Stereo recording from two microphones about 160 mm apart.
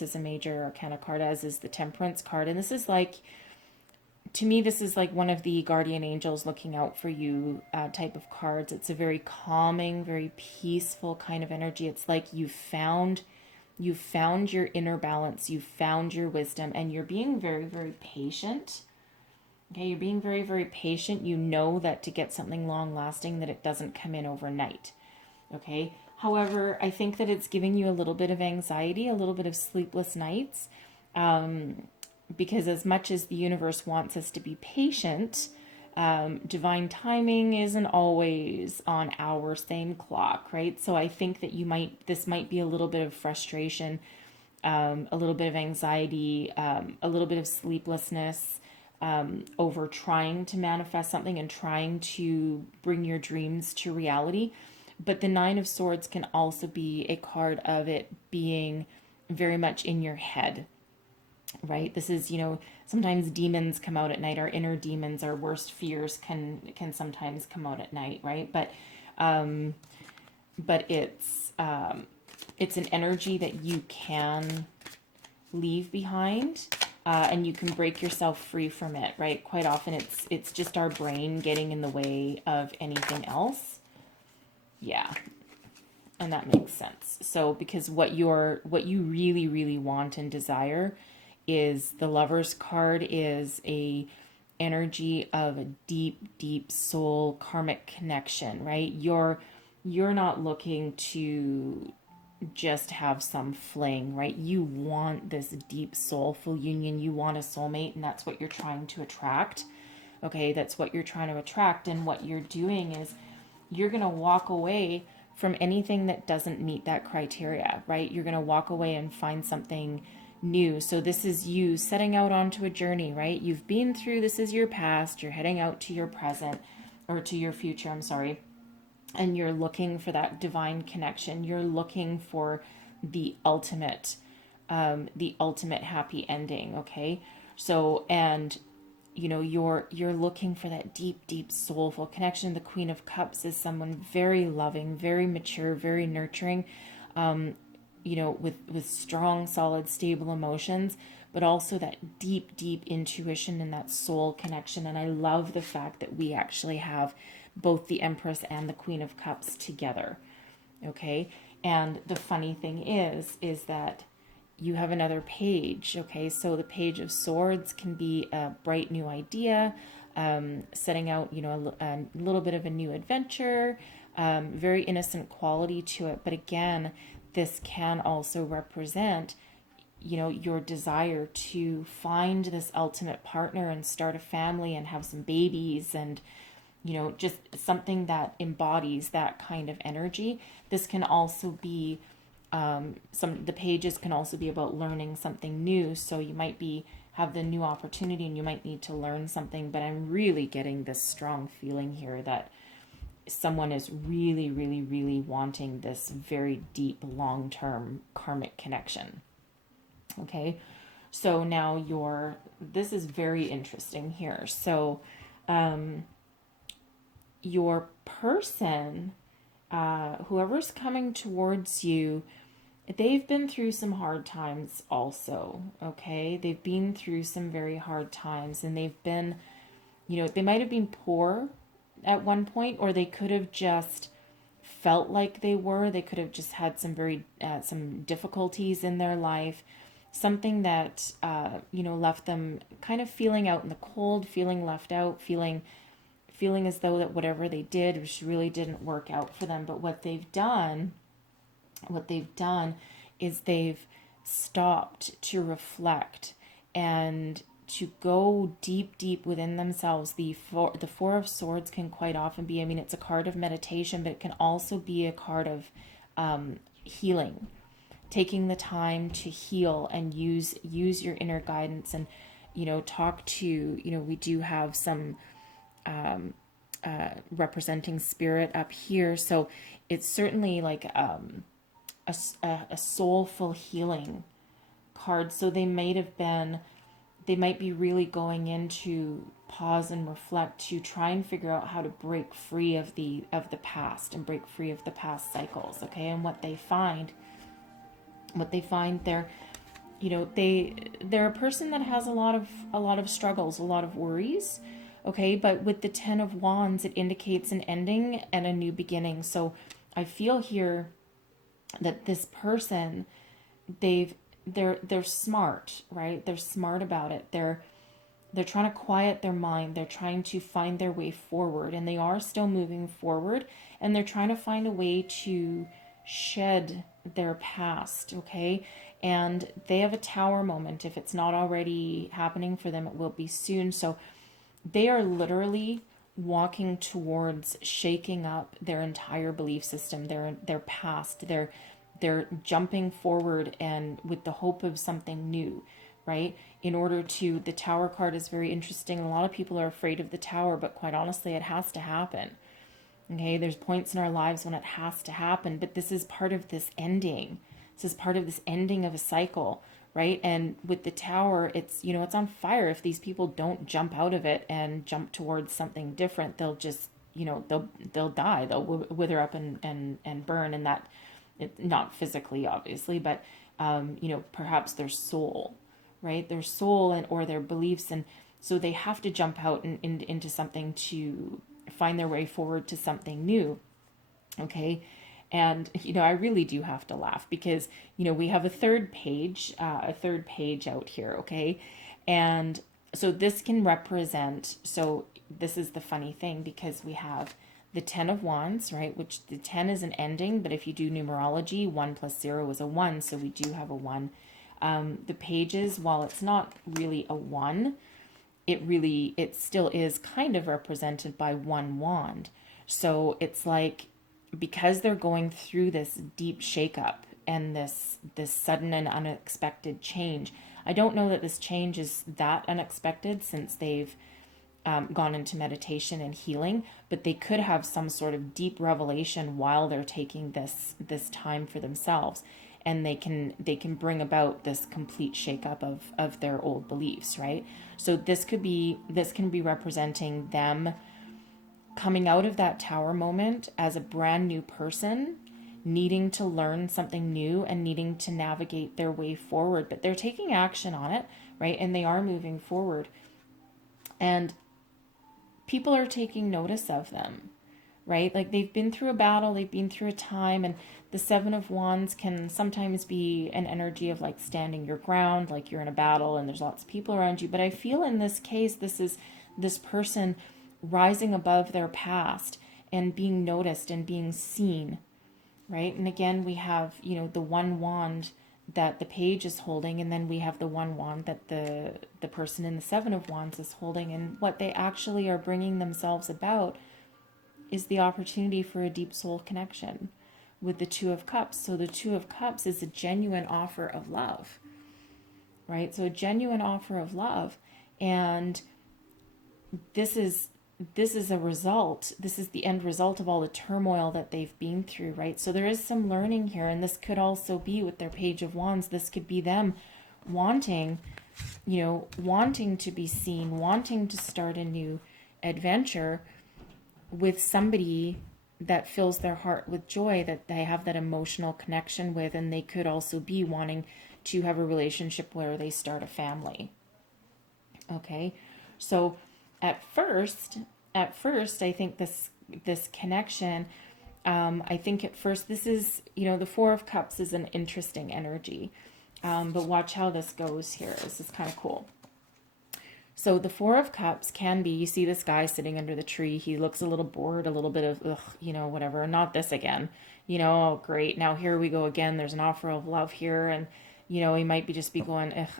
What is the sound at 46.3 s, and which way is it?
Speech, 45° left (ahead or behind).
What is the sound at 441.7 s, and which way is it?
Speech, 50° left (ahead or behind).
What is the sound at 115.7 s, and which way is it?
A woman's voice, 50° left (ahead or behind).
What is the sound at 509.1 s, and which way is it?
Speech, 50° left (ahead or behind).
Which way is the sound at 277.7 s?
60° left (ahead or behind).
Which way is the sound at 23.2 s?
50° left (ahead or behind).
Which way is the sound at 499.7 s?
50° left (ahead or behind).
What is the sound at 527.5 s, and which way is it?
Speech, 50° left (ahead or behind).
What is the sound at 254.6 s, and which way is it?
Speech, 50° left (ahead or behind).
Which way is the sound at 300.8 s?
50° left (ahead or behind).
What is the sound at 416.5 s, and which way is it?
Speech, 50° left (ahead or behind).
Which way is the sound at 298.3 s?
45° left (ahead or behind).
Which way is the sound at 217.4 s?
45° left (ahead or behind).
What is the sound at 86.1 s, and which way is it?
Speech, 50° left (ahead or behind).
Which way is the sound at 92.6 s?
50° left (ahead or behind).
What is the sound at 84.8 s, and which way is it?
Speech, 50° left (ahead or behind).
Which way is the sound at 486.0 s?
50° left (ahead or behind).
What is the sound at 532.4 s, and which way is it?
Speech, 50° left (ahead or behind).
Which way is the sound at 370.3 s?
45° left (ahead or behind).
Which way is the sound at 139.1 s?
50° left (ahead or behind).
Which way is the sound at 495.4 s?
50° left (ahead or behind).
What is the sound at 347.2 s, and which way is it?
Speech, 45° left (ahead or behind).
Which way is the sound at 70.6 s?
50° left (ahead or behind).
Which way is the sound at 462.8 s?
50° left (ahead or behind).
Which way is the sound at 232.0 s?
50° left (ahead or behind).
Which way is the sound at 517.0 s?
55° left (ahead or behind).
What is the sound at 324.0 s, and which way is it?
Speech, 45° left (ahead or behind).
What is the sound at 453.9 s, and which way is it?
Speech, 50° left (ahead or behind).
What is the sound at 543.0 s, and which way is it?
A woman's voice, 50° left (ahead or behind).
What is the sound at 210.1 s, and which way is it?
Speech, 45° left (ahead or behind).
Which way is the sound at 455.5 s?
50° left (ahead or behind).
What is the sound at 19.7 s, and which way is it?
A woman's voice, 40° left (ahead or behind).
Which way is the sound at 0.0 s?
50° left (ahead or behind).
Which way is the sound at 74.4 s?
20° left (ahead or behind).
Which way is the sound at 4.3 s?
50° left (ahead or behind).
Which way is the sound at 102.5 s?
50° left (ahead or behind).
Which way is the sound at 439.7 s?
50° left (ahead or behind).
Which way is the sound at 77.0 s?
45° left (ahead or behind).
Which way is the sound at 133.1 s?
50° left (ahead or behind).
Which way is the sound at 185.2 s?
50° left (ahead or behind).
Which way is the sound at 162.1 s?
45° left (ahead or behind).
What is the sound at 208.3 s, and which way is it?
Speech, 45° left (ahead or behind).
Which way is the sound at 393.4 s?
45° left (ahead or behind).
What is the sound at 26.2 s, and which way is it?
A woman's voice, 40° left (ahead or behind).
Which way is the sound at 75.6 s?
45° left (ahead or behind).